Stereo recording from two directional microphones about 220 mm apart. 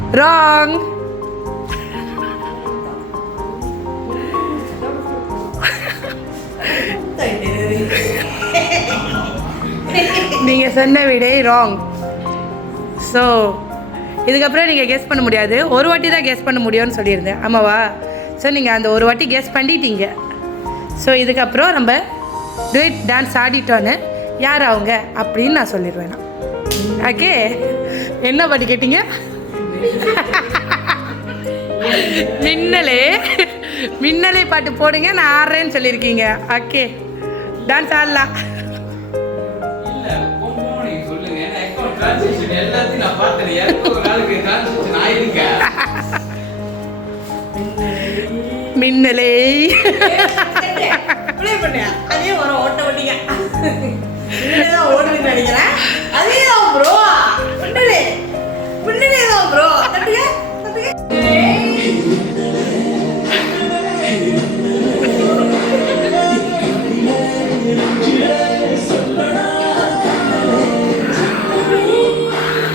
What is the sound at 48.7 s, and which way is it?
Speech, 10° right (ahead or behind).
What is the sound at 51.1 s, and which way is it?
Music, 5° right (ahead or behind).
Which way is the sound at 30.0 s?
5° right (ahead or behind).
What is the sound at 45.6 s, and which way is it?
Music, 10° right (ahead or behind).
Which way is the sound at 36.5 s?
10° right (ahead or behind).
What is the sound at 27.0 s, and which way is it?
A woman's voice, 10° right (ahead or behind).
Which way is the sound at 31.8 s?
Centre (ahead or behind).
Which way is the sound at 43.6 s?
20° right (ahead or behind).